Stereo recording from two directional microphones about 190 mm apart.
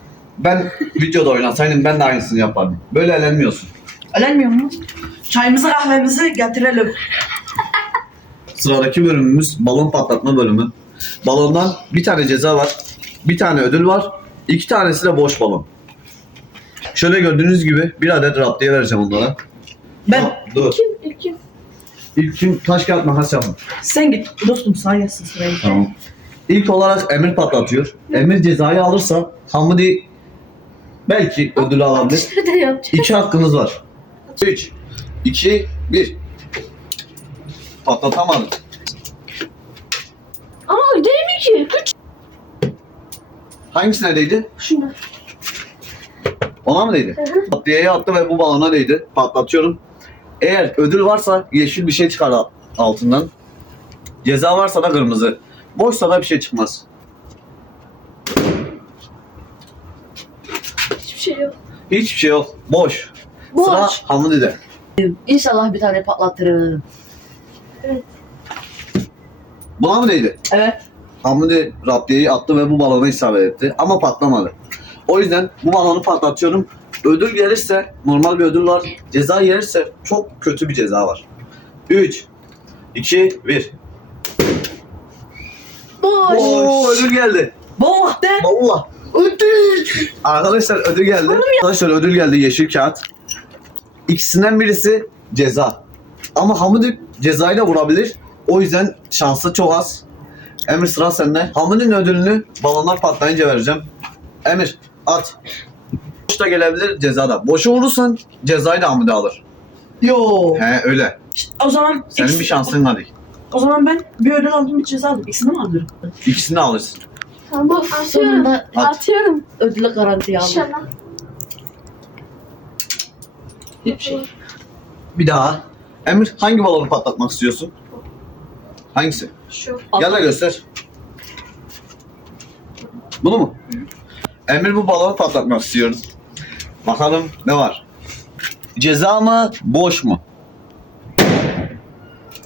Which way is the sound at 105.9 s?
10° left (ahead or behind).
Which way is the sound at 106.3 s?
10° right (ahead or behind).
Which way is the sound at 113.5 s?
40° right (ahead or behind).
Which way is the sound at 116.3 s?
10° right (ahead or behind).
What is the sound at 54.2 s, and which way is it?
Speech, 10° right (ahead or behind).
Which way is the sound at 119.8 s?
45° right (ahead or behind).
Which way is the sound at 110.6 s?
5° right (ahead or behind).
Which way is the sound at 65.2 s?
45° right (ahead or behind).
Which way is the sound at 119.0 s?
25° right (ahead or behind).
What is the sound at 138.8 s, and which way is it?
Speech, 25° right (ahead or behind).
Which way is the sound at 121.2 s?
5° left (ahead or behind).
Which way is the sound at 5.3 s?
5° right (ahead or behind).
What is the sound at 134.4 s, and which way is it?
Speech, 5° right (ahead or behind).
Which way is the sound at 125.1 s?
5° right (ahead or behind).